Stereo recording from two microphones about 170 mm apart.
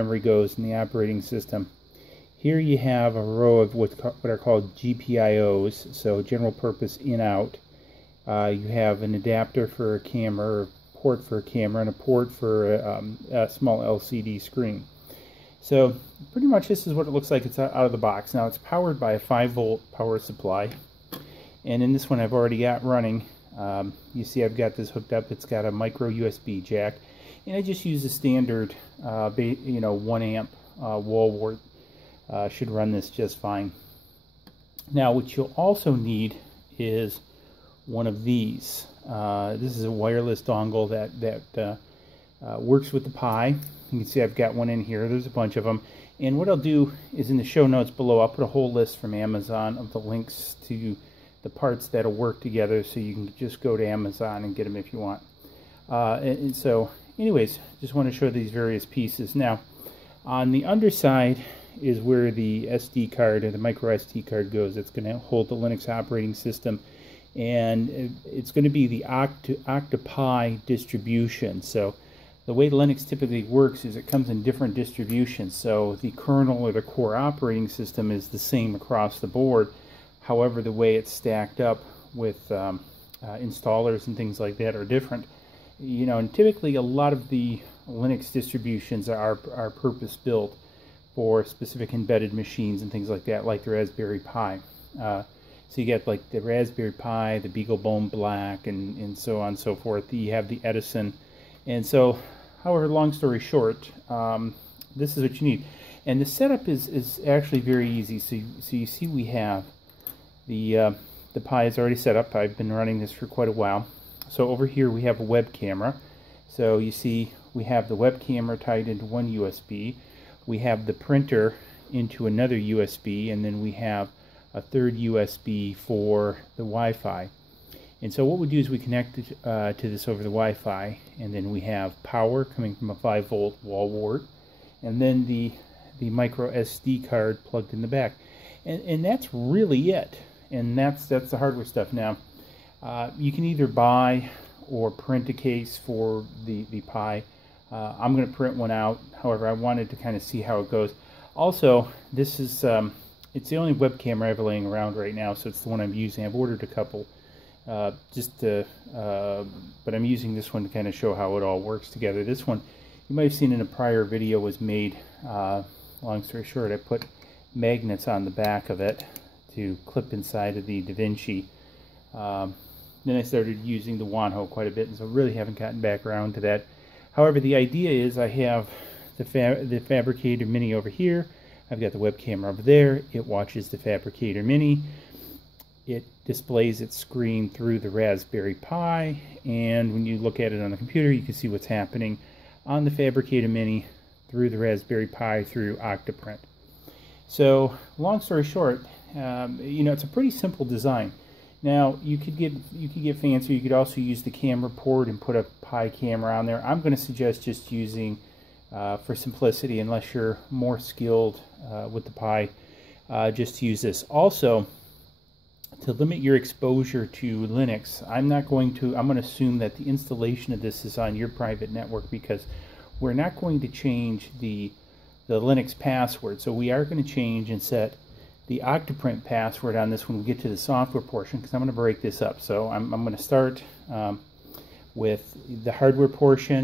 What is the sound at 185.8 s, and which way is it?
Speech, centre (ahead or behind).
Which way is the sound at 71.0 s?
Centre (ahead or behind).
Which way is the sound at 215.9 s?
10° right (ahead or behind).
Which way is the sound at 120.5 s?
5° right (ahead or behind).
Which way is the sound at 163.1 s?
15° left (ahead or behind).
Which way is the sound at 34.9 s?
5° left (ahead or behind).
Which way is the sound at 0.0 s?
5° right (ahead or behind).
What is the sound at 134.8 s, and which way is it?
Speech, 20° left (ahead or behind).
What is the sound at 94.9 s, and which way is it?
Speech, 10° left (ahead or behind).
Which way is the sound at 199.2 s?
5° right (ahead or behind).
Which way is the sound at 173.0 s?
Centre (ahead or behind).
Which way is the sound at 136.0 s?
Centre (ahead or behind).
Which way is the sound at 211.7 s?
5° left (ahead or behind).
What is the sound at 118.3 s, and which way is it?
Speech, 10° left (ahead or behind).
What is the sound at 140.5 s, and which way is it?
Speech, 5° left (ahead or behind).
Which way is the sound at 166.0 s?
5° left (ahead or behind).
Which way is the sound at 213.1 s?
5° right (ahead or behind).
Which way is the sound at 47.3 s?
5° left (ahead or behind).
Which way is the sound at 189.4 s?
5° left (ahead or behind).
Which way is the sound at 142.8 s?
5° right (ahead or behind).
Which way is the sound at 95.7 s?
Centre (ahead or behind).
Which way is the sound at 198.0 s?
20° left (ahead or behind).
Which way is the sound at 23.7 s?
5° right (ahead or behind).